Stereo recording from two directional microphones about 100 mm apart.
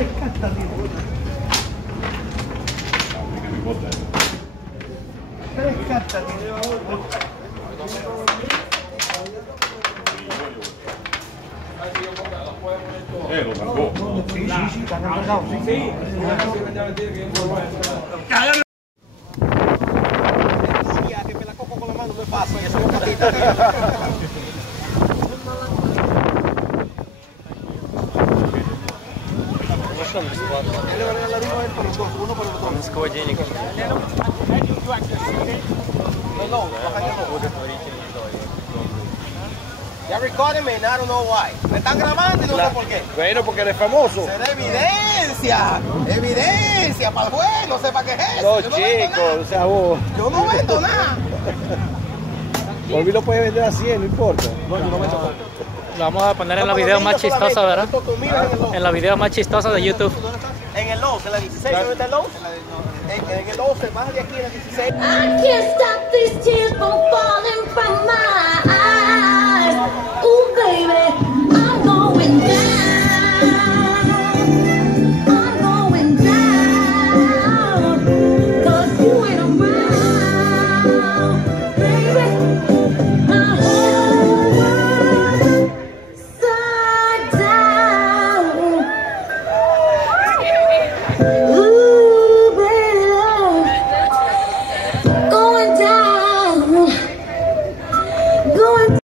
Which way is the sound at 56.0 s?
10° left (ahead or behind).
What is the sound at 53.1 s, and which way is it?
Speech, 25° left (ahead or behind).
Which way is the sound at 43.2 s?
25° left (ahead or behind).